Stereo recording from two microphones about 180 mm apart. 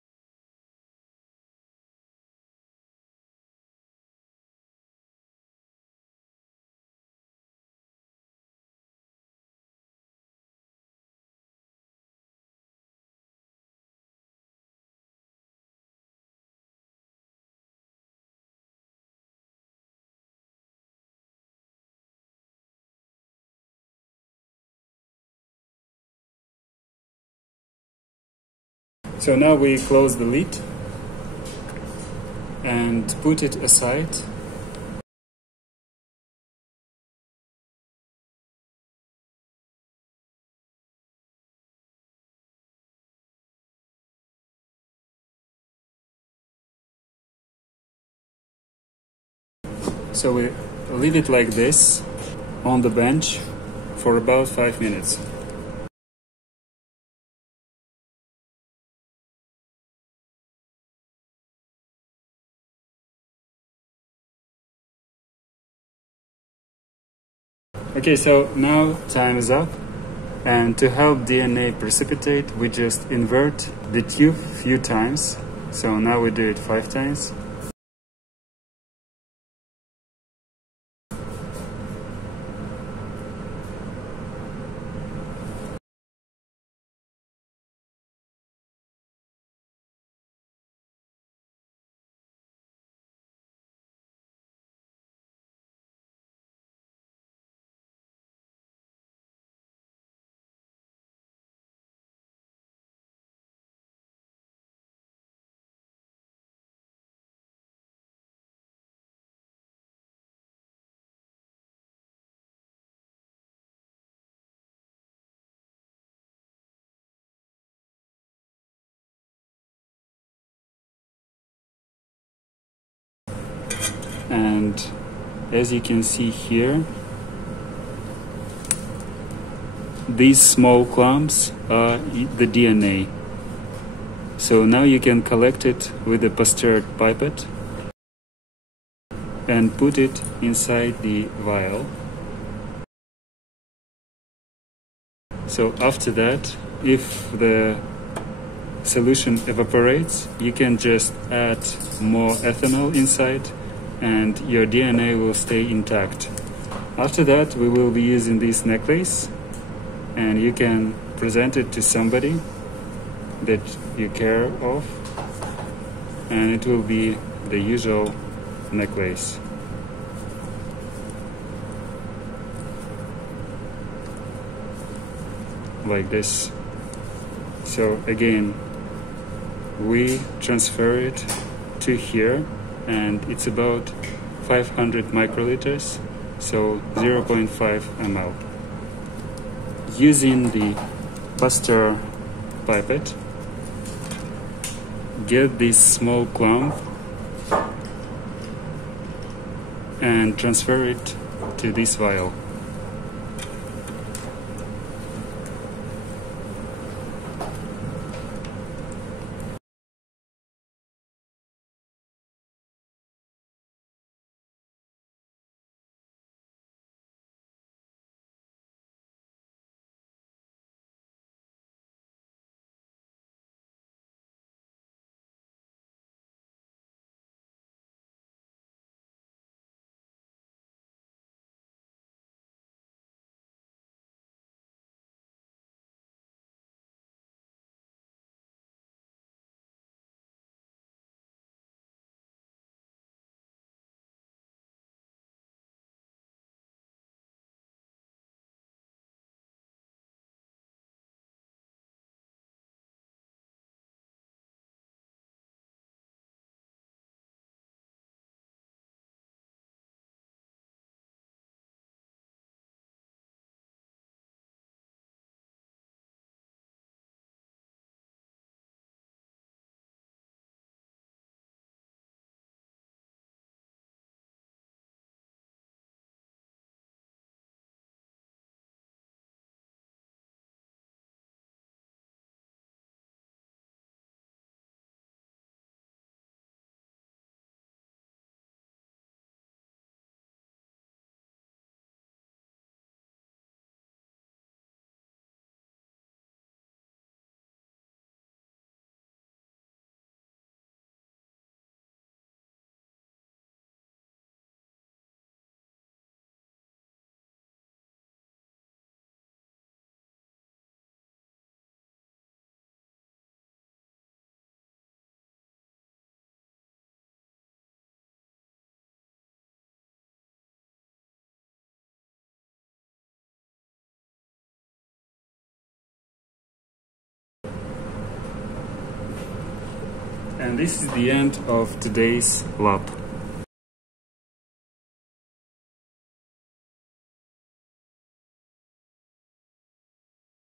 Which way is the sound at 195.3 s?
45° left (ahead or behind).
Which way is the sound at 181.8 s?
40° left (ahead or behind).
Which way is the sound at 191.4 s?
20° left (ahead or behind).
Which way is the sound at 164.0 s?
35° left (ahead or behind).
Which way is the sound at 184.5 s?
40° left (ahead or behind).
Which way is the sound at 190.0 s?
35° left (ahead or behind).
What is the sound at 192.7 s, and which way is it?
Speech, 40° left (ahead or behind).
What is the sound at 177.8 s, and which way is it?
Speech, 35° left (ahead or behind).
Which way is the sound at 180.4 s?
35° left (ahead or behind).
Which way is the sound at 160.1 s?
40° left (ahead or behind).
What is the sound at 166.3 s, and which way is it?
Speech, 35° left (ahead or behind).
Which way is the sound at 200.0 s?
40° left (ahead or behind).